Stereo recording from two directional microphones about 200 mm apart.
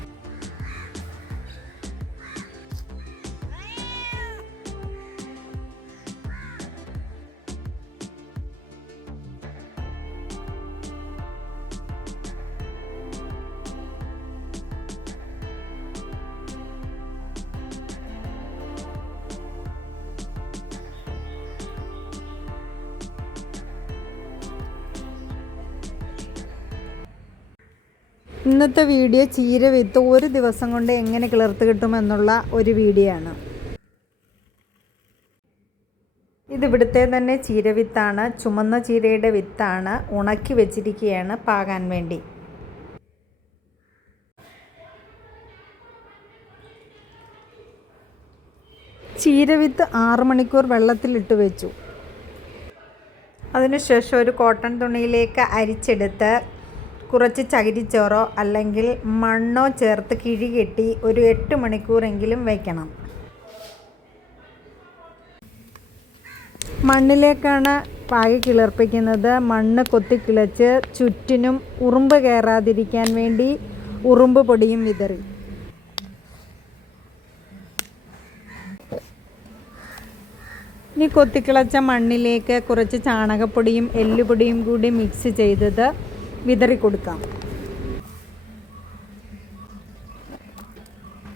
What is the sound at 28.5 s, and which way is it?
Speech, 20° left (ahead or behind).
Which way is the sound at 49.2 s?
5° left (ahead or behind).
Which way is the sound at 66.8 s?
15° left (ahead or behind).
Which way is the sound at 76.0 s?
25° left (ahead or behind).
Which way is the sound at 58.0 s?
10° left (ahead or behind).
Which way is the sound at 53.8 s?
5° left (ahead or behind).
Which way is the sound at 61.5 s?
10° left (ahead or behind).